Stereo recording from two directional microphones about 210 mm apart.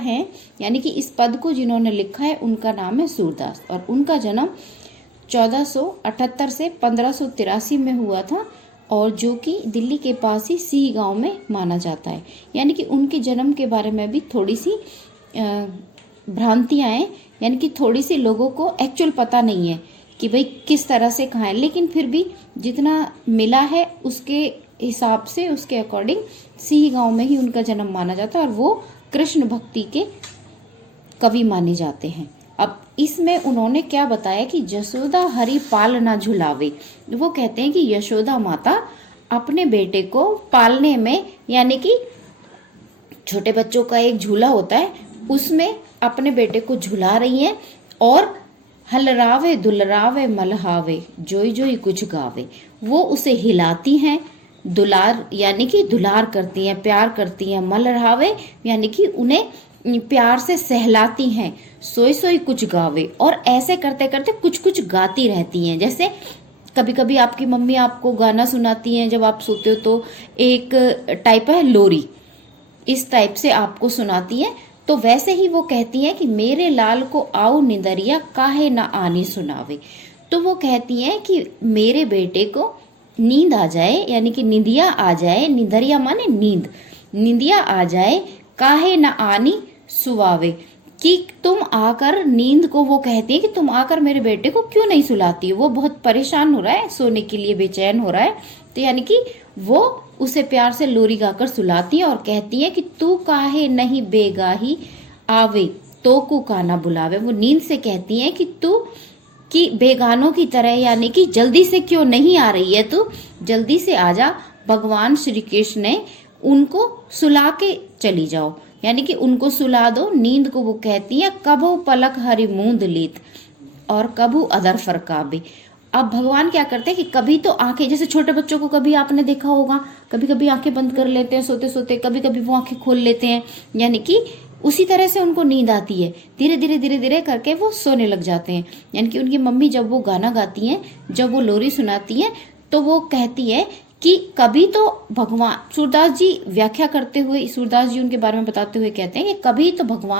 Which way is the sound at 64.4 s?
30° right (ahead or behind).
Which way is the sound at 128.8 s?
30° right (ahead or behind).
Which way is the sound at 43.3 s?
30° right (ahead or behind).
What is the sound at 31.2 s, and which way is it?
A woman's voice, 30° right (ahead or behind).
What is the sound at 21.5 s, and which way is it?
A woman's voice, 30° right (ahead or behind).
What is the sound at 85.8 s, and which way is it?
A woman's voice, 30° right (ahead or behind).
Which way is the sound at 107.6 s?
30° right (ahead or behind).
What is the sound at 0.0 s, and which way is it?
A woman's voice, 30° right (ahead or behind).